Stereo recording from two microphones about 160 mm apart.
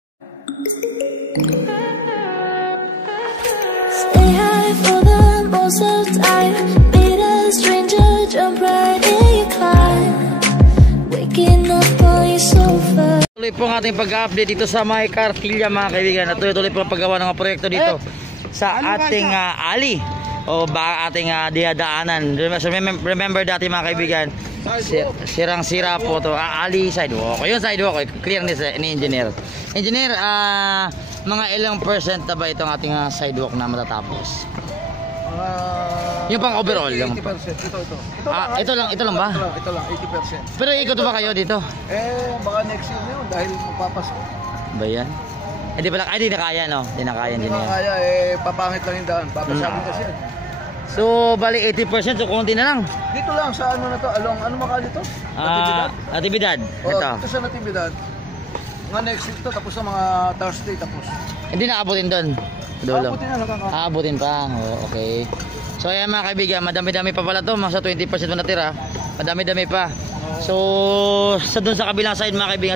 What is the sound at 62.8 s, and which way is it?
Speech, 10° right (ahead or behind).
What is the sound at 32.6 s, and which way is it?
Speech, 30° right (ahead or behind).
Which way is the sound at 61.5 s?
15° right (ahead or behind).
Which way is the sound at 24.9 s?
Centre (ahead or behind).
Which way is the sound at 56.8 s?
20° left (ahead or behind).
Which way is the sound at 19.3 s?
10° left (ahead or behind).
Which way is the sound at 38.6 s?
25° right (ahead or behind).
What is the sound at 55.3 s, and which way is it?
Speech, 35° left (ahead or behind).